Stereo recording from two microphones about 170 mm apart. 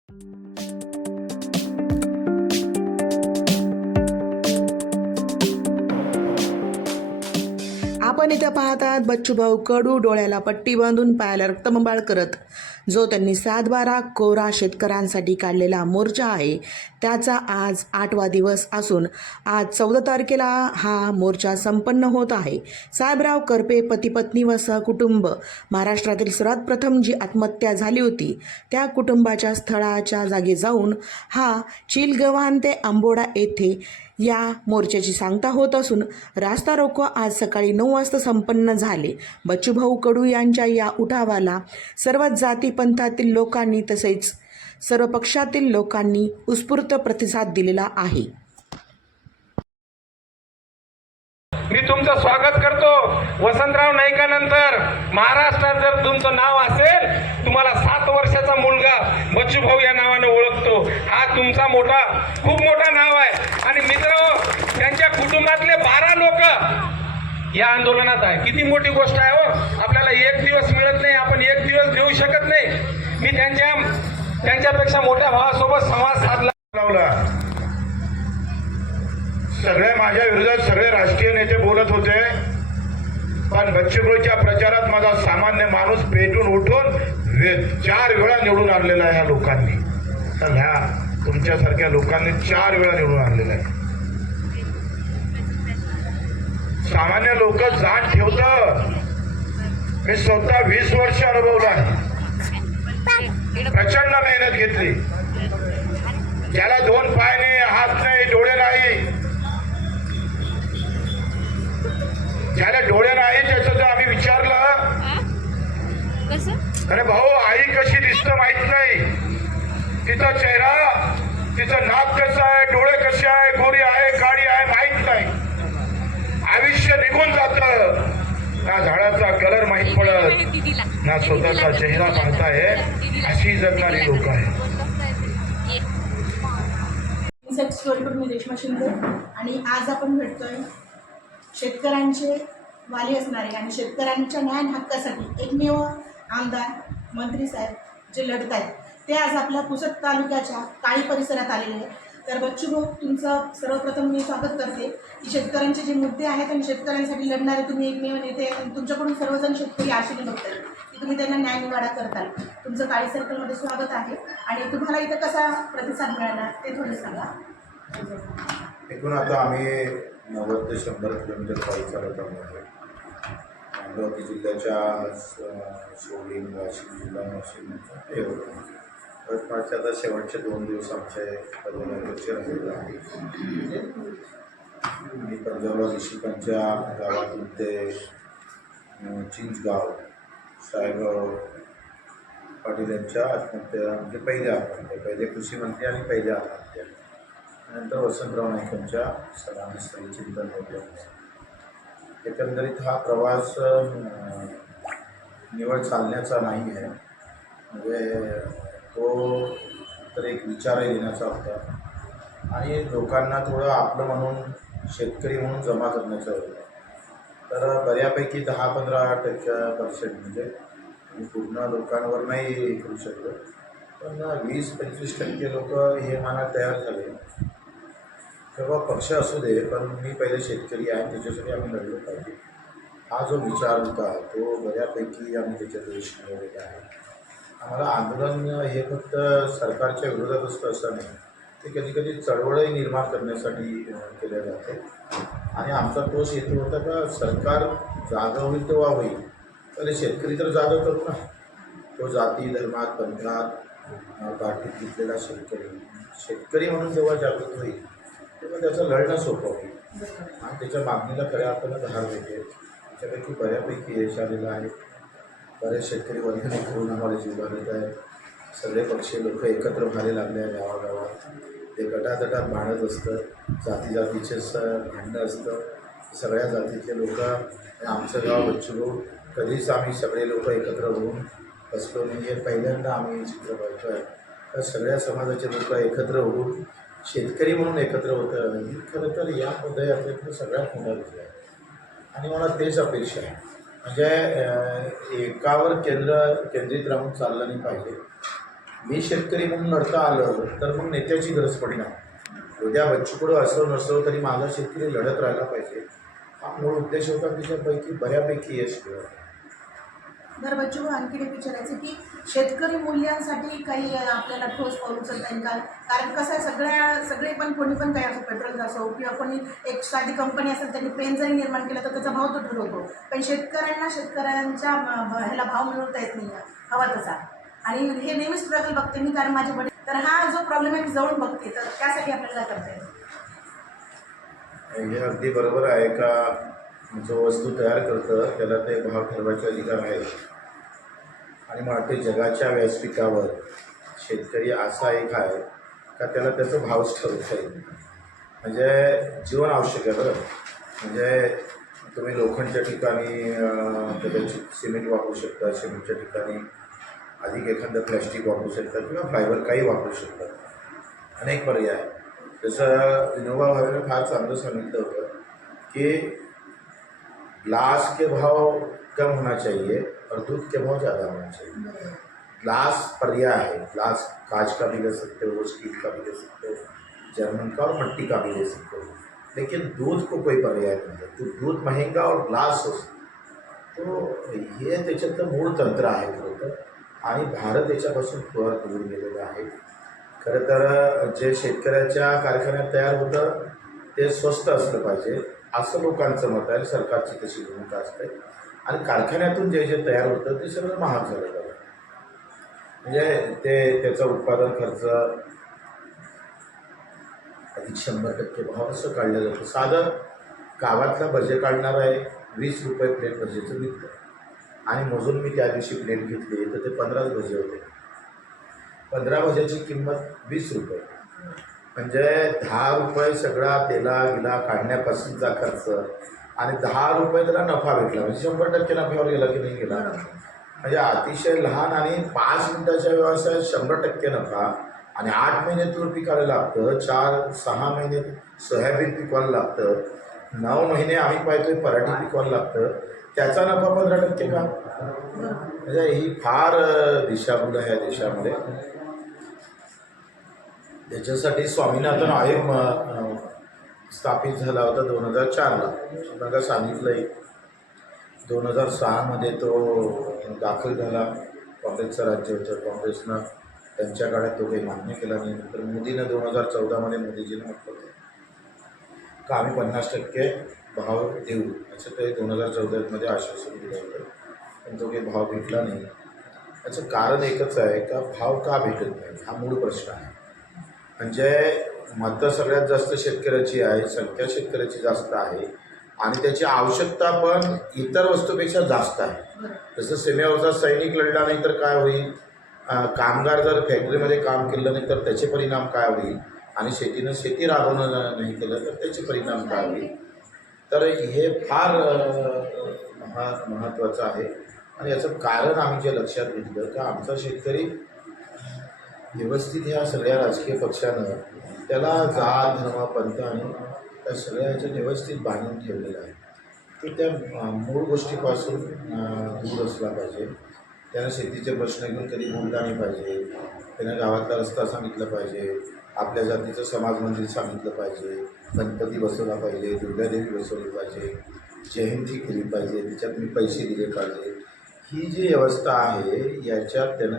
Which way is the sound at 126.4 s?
75° right (ahead or behind).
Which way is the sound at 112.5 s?
65° right (ahead or behind).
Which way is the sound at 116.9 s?
65° right (ahead or behind).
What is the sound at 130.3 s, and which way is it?
Speech, 25° left (ahead or behind).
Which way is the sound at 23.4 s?
30° right (ahead or behind).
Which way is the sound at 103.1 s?
55° left (ahead or behind).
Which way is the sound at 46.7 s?
25° right (ahead or behind).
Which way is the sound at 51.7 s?
20° left (ahead or behind).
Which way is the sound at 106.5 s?
65° right (ahead or behind).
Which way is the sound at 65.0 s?
90° left.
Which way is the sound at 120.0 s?
70° right (ahead or behind).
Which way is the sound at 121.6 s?
70° right (ahead or behind).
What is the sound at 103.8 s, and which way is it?
A man's voice, 65° right (ahead or behind).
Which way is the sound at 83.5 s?
65° right (ahead or behind).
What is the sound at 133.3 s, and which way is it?
A man's voice, 70° right (ahead or behind).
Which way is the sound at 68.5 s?
50° right (ahead or behind).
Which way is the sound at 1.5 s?
Centre (ahead or behind).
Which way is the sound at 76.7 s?
70° right (ahead or behind).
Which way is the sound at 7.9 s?
30° right (ahead or behind).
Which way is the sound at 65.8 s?
70° left (ahead or behind).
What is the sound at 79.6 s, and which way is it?
A man's voice, 65° right (ahead or behind).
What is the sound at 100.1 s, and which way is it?
A man's voice, 65° right (ahead or behind).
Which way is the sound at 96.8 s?
65° right (ahead or behind).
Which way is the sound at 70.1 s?
65° right (ahead or behind).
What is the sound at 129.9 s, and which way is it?
A man's voice, 90° right.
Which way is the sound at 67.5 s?
5° right (ahead or behind).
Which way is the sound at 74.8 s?
25° left (ahead or behind).